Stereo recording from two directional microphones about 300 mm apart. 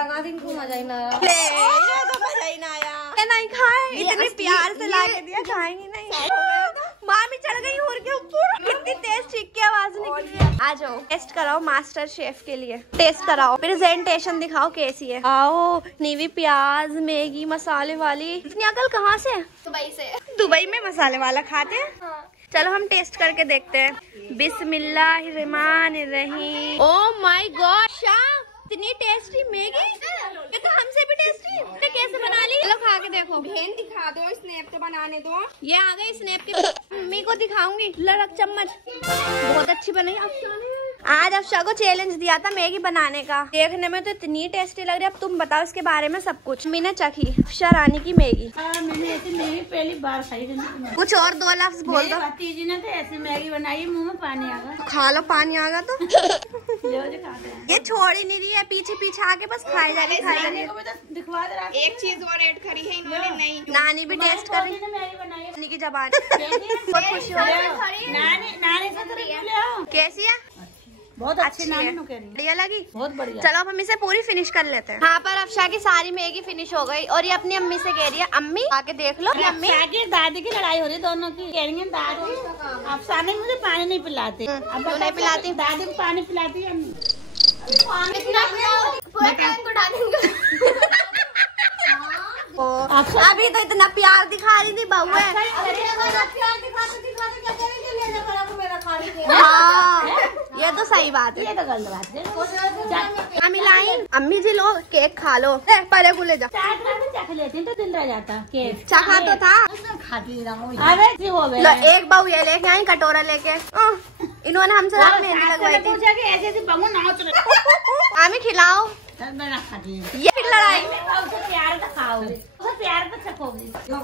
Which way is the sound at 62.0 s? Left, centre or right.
Right.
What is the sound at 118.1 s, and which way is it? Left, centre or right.
Speech, centre.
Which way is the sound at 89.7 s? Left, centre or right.
Centre.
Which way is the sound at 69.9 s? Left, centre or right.
Centre.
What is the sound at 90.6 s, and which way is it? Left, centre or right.
Snicker, centre.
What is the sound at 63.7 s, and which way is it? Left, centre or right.
A woman's voice, centre.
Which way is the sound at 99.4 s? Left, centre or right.
Centre.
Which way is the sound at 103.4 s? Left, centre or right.
Centre.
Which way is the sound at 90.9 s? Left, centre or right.
Right.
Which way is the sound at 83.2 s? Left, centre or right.
Centre.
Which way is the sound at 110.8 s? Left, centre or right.
Centre.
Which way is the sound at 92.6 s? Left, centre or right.
Centre.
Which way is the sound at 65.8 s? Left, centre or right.
Centre.